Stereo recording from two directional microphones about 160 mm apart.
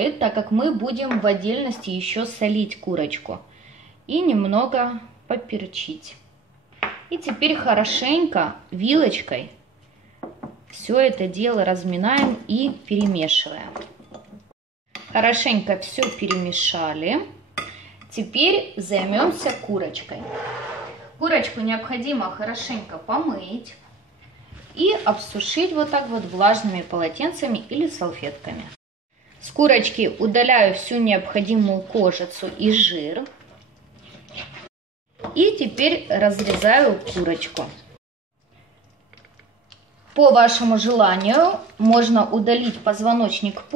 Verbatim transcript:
так как мы будем в отдельности еще солить курочку и немного поперчить. И теперь хорошенько вилочкой все это дело разминаем и перемешиваем. Хорошенько все перемешали. Теперь займемся курочкой. Курочку необходимо хорошенько помыть и обсушить вот так вот влажными полотенцами или салфетками. С курочки удаляю всю необходимую кожицу и жир. И теперь разрезаю курочку. По вашему желанию можно удалить позвоночник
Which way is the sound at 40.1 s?
45° right (ahead or behind).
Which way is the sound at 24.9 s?
45° right (ahead or behind).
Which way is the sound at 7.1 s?
40° right (ahead or behind).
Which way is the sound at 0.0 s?
40° right (ahead or behind).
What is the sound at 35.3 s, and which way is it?
A woman's voice, 50° right (ahead or behind).